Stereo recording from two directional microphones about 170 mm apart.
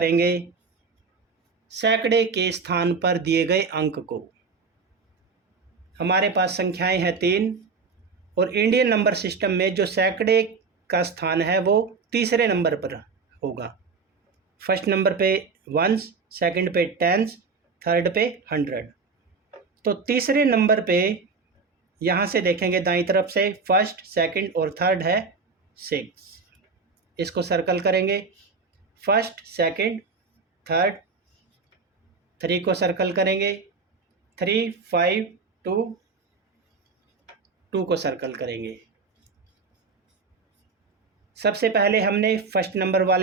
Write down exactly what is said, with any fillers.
करेंगे सैकड़े के स्थान पर दिए गए अंक को। हमारे पास संख्याएं हैं तीन और इंडियन नंबर सिस्टम में जो सैकड़े का स्थान है वो तीसरे नंबर पर होगा। फर्स्ट नंबर पे वंस, सेकंड पे टेंस, थर्ड पे हंड्रेड। तो तीसरे नंबर पे यहाँ से देखेंगे दाईं तरफ से फर्स्ट, सेकंड और थर्ड है सिक्स। इसको सर्कल करेंगे, फर्स्ट, सेकंड, थर्ड। थ्री को सर्कल करेंगे, थ्री, फाइव, टू, टू को सर्कल करेंगे। सबसे पहले हमने फर्स्ट नंबर वाले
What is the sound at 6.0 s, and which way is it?
Speech, 75° right (ahead or behind).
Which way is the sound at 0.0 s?
65° right (ahead or behind).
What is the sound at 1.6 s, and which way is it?
Speech, 90° right.